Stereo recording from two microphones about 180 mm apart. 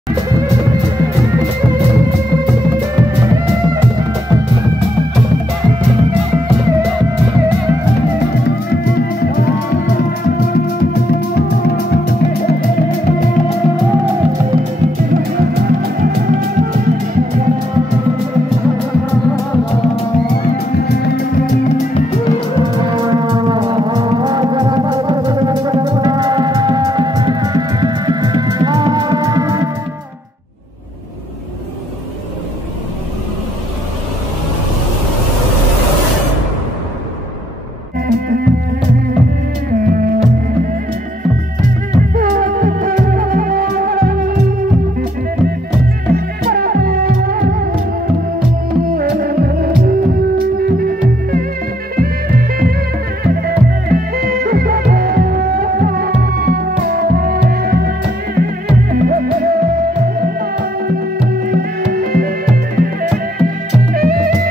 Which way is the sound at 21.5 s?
35° left (ahead or behind).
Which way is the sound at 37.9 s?
55° right (ahead or behind).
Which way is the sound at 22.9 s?
25° right (ahead or behind).